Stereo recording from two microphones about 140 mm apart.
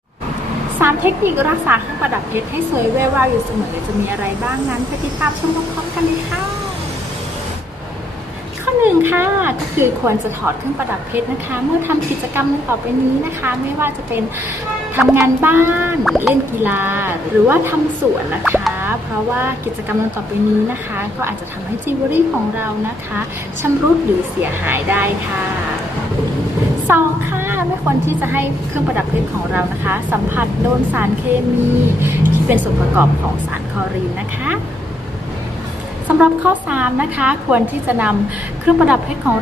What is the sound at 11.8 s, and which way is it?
A woman's voice, 15° right (ahead or behind).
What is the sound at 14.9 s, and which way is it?
A woman's voice, 15° right (ahead or behind).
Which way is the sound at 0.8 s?
15° right (ahead or behind).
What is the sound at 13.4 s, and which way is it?
A woman's voice, 15° right (ahead or behind).